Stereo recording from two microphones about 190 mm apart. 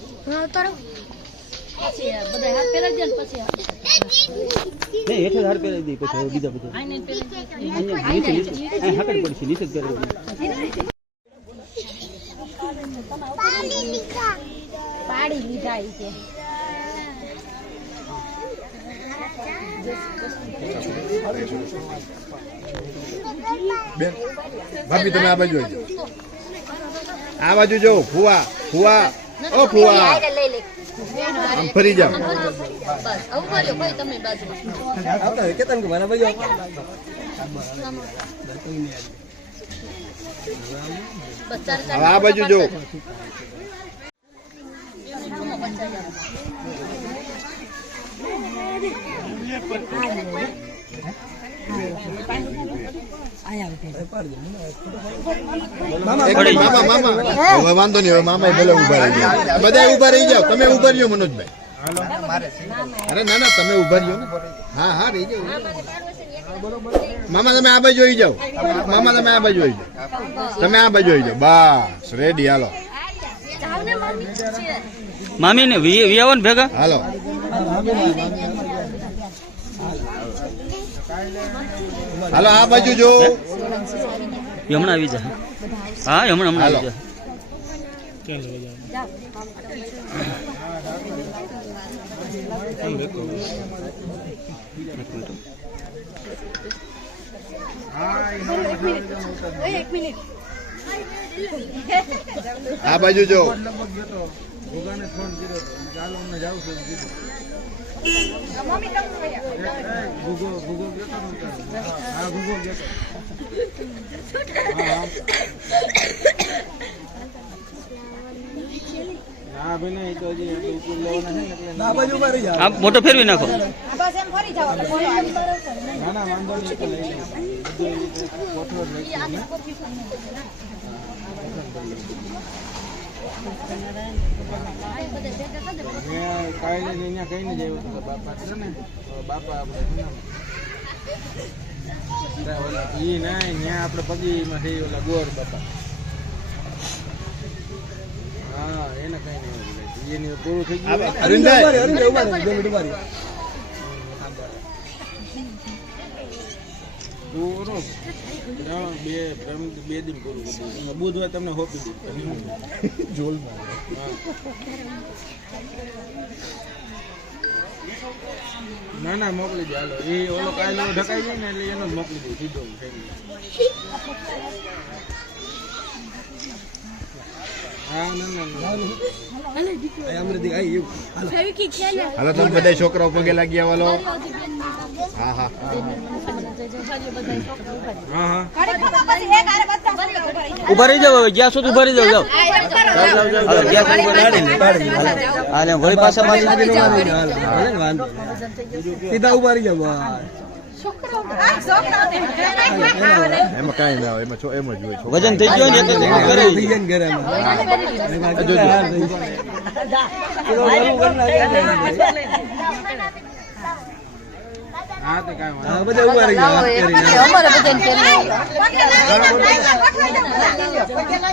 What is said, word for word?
હા તારો પછી બધા હાથ પેલા દે પછી એ હેઠે હાર પેલા દે પછી બીજા બધા આઈને પેલા નીચે નીચે આ હકડ પડશે નીચે જ કરે પાડી લીધા પાડી લીધા ઈ કે બેન ભાભી તમે આ બાજુ આવજો આ બાજુ જો ફુવા ફુવા ઓ ફુવા આમ ફરી જાવ બસ આવું બોલો ભાઈ તમે બાજુ આવતા હોય કે તને મારા બાજુ આ બાજુ જો મામા મામા હવે વાંધો નહીં હવે મામા ભલે ઉભા રહી ગયા બધા ઉભા રહી જાવ તમે ઉભા રહ્યો મનોજભાઈ અરે ના ના તમે ઉભા રહ્યો ને હા હા રહી જાવ મામા તમે આ બાજુ આવી જાવ મામા તમે આ બાજુ આવી જાવ તમે આ બાજુ આવી જાવ બસ રેડી હાલો મામી ને વિયાવન ભેગા હાલો હાલો આ બાજુ જો હમણાં આવી જા હા હમણાં હમણાં આવી જા આ બાજુ જો ભોગાને ફોન કર્યો તો ચાલો અમને જાવ છે કીધું મમ્મી કમ ગયા ભૂગો ભૂગો ગયો તો હા ભૂગો ગયો હા ના બને તો જે ઉપર લેવાના છે એટલે ના બાજુ માં રહી જાવ આ મોટો ફેરવી નાખો આ બસ એમ ફરી જાવ ના ના વાંધો નહીં તો લઈ લે કોઠો લઈ કાઈ ને અહીંયા કઈ ને જાય બાપા છે ને બાપા આપણે ઈ ના અહીંયા આપણે પગીમાં થઈ ઓલા ગોર બાપા હા એને કઈ નહીં એની પૂરું થઈ ગયું અરવિંદભાઈ અરવિંદભાઈ ઉભા રહે બે મિનિટ ઉભા રહે પૂરો બે બે દિન પૂરું બુધવાર તમને હોપી દીધું જોલ ના ના મોકલી દે હાલો એ ઓલો કાયલો ઢકાઈ જાય ને એટલે એનો જ મોકલી દે સીધો હા ના ના હાલો તમે બધા છોકરાઓ પગે લાગી આવાલો હા હા ઉભા રહી જાવ ગયા સુધી ઉભા રહી જાવ જાવ વળી પાછા સીધા ઉભા રહી જાવ એમાં કઈ ના હોય એમાં એમ જ હોય વજન થઈ ગયો ને થઈ જાય ઘરે હા તો કાઈ હા બધા ઉભા રહી ગયા અમારે બધાને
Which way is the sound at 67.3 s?
65° right (ahead or behind).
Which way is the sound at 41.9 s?
45° right (ahead or behind).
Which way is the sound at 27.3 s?
55° right (ahead or behind).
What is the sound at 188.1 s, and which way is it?
Speech, 60° right (ahead or behind).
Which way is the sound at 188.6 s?
40° right (ahead or behind).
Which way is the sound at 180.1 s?
60° right (ahead or behind).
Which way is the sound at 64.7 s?
60° right (ahead or behind).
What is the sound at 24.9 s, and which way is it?
Speech, 60° right (ahead or behind).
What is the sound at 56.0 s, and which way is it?
A man's voice, 55° right (ahead or behind).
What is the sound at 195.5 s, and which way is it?
A man's voice, 15° left (ahead or behind).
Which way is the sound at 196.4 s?
55° right (ahead or behind).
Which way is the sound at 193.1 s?
30° right (ahead or behind).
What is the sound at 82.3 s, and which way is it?
A man's voice, 60° right (ahead or behind).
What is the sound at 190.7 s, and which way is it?
A man's voice, 15° left (ahead or behind).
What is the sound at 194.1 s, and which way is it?
Speech, 55° right (ahead or behind).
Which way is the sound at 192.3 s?
40° right (ahead or behind).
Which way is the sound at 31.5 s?
50° right (ahead or behind).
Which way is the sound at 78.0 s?
45° right (ahead or behind).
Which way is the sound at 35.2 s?
60° right (ahead or behind).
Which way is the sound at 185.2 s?
55° right (ahead or behind).